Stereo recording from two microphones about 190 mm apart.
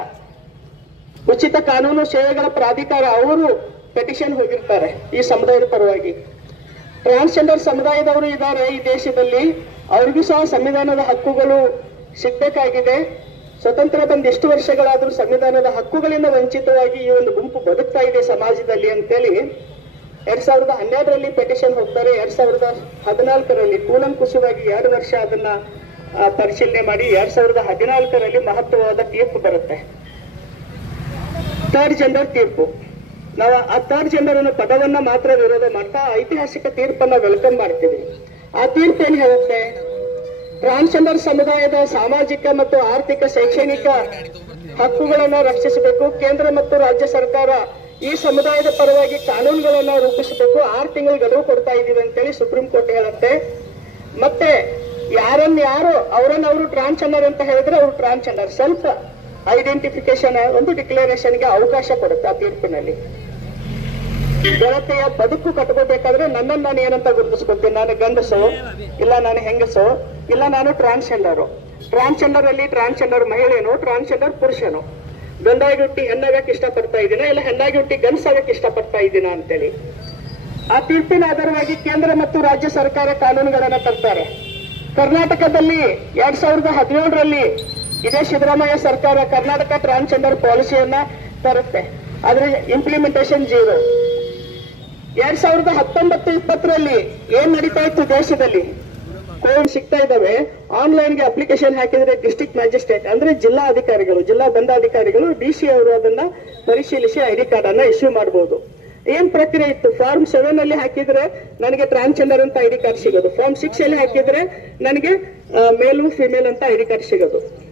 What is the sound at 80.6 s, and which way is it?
A man's voice, 60° right (ahead or behind).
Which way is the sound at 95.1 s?
40° right (ahead or behind).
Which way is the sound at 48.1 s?
45° right (ahead or behind).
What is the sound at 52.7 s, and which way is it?
A woman's voice, 45° right (ahead or behind).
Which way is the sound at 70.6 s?
50° right (ahead or behind).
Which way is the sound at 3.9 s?
45° right (ahead or behind).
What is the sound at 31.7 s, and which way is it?
A man's voice, 65° right (ahead or behind).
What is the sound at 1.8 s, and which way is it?
Speech, 40° right (ahead or behind).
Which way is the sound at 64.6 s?
45° right (ahead or behind).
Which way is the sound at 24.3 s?
50° right (ahead or behind).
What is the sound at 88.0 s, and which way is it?
Speech, 45° right (ahead or behind).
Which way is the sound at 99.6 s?
65° right (ahead or behind).